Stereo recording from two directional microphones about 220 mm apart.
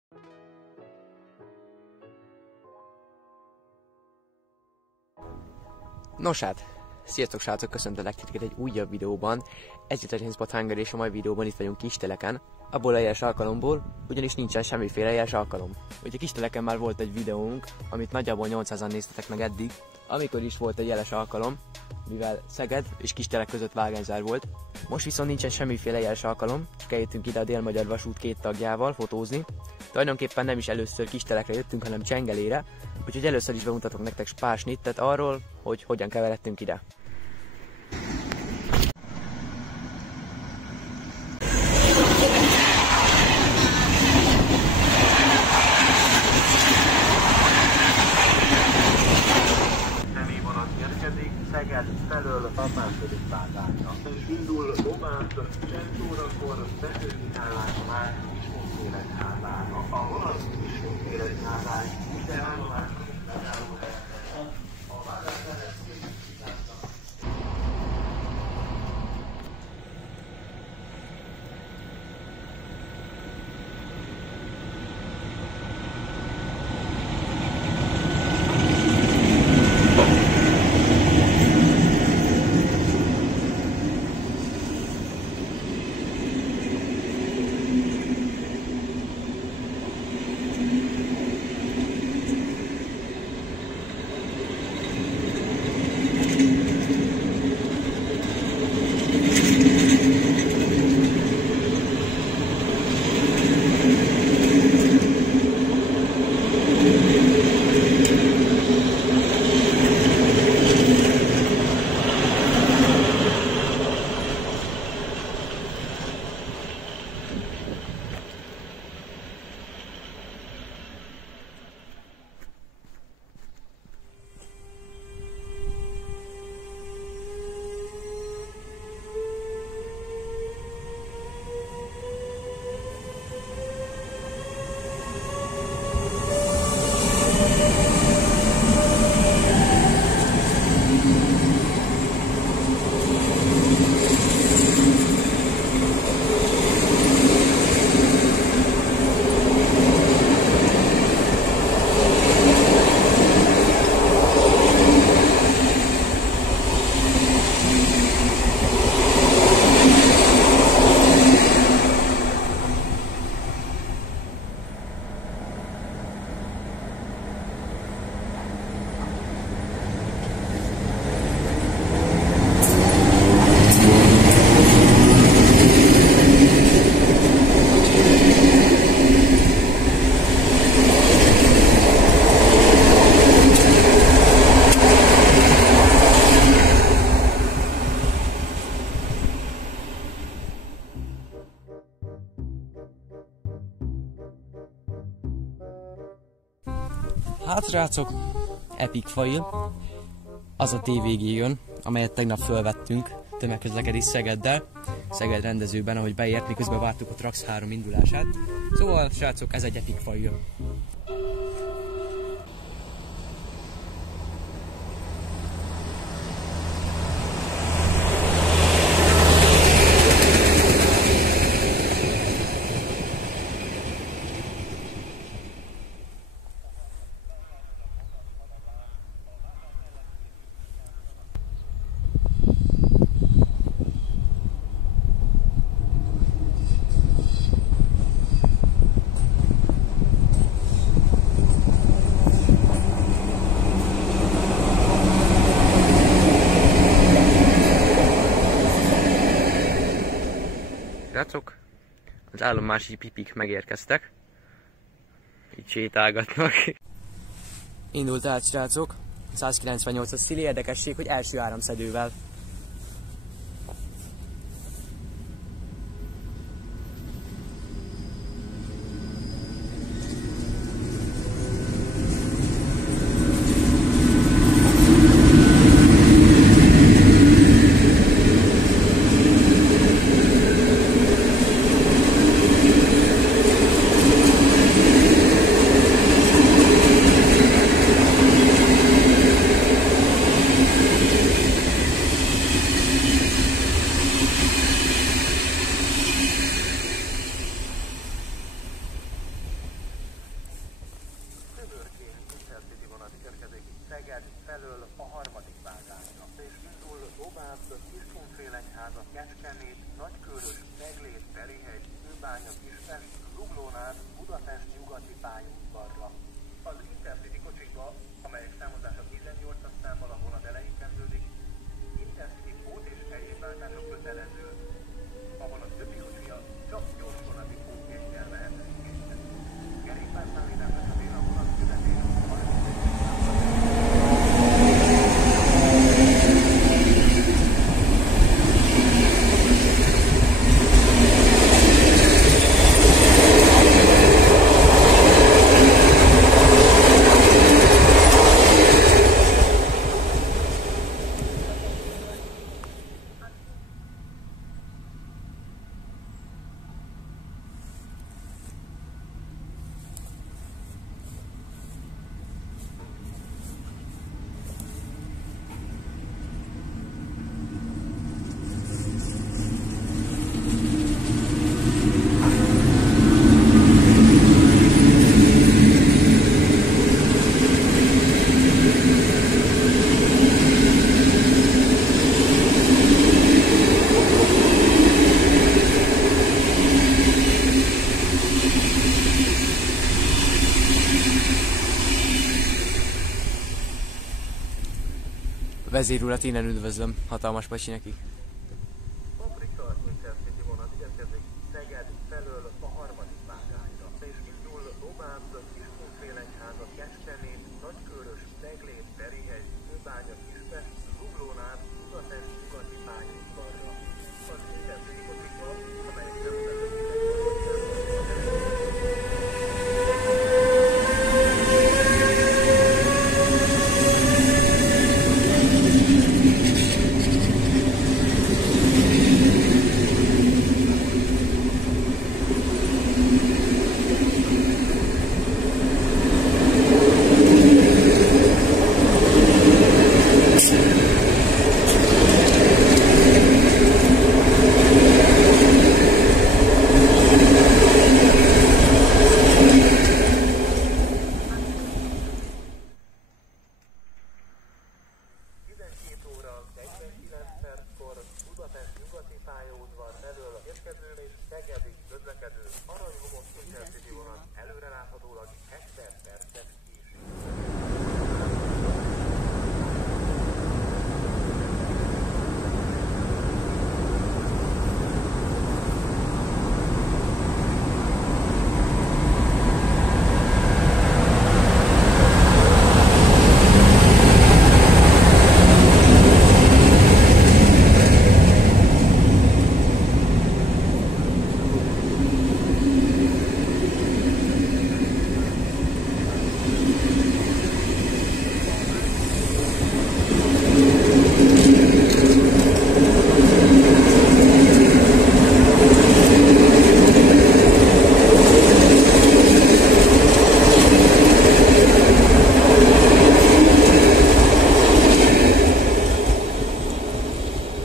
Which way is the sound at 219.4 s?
35° right (ahead or behind).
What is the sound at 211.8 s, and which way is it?
Vehicle, 25° left (ahead or behind).